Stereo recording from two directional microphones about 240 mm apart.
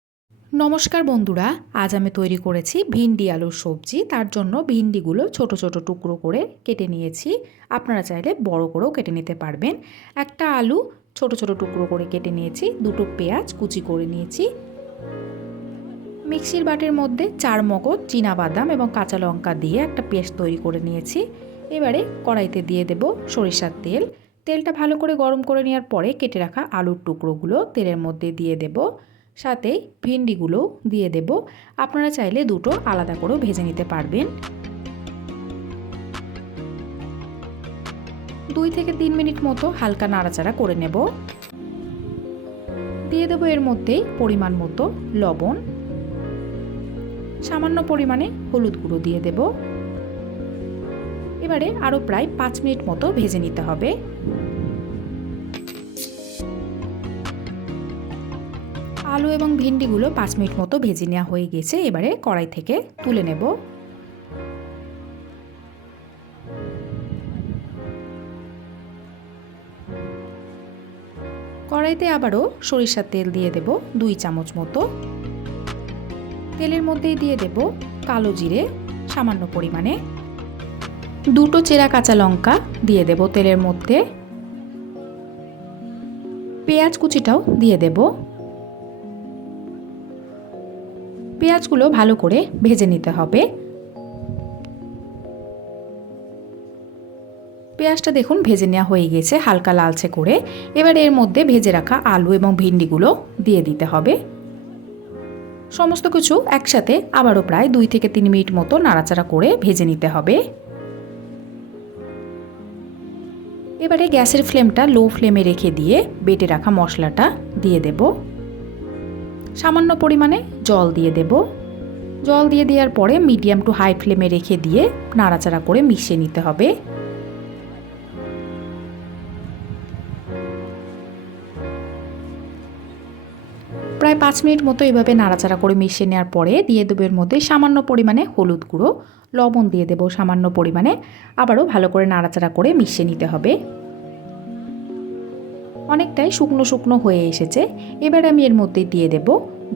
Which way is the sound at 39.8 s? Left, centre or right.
Right.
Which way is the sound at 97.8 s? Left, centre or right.
Right.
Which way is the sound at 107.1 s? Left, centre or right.
Right.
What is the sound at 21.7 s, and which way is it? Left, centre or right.
Speech, right.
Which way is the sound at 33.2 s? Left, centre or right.
Right.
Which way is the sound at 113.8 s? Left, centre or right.
Right.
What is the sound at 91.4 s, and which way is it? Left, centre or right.
A woman's voice, right.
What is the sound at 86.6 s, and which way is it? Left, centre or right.
A woman's voice, right.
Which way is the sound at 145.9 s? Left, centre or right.
Right.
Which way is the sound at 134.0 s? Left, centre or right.
Right.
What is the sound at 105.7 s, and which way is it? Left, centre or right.
A woman's voice, right.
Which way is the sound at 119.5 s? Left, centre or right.
Right.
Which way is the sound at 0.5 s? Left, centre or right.
Right.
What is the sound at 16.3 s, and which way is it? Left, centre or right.
A woman's voice, right.